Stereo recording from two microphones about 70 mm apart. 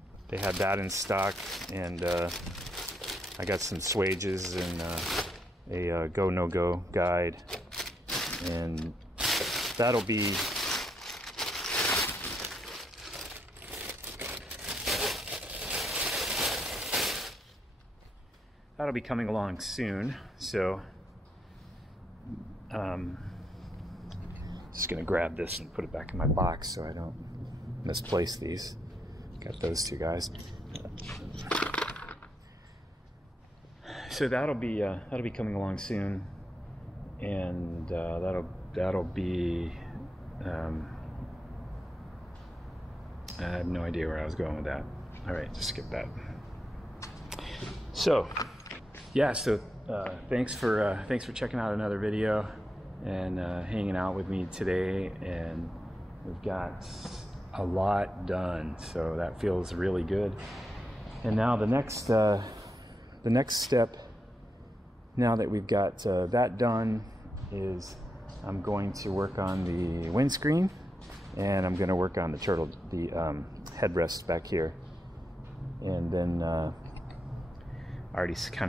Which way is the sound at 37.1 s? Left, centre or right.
Centre.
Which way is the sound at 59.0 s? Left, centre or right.
Centre.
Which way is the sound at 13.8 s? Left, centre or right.
Right.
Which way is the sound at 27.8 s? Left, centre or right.
Right.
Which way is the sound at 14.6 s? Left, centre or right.
Centre.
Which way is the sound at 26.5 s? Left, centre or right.
Right.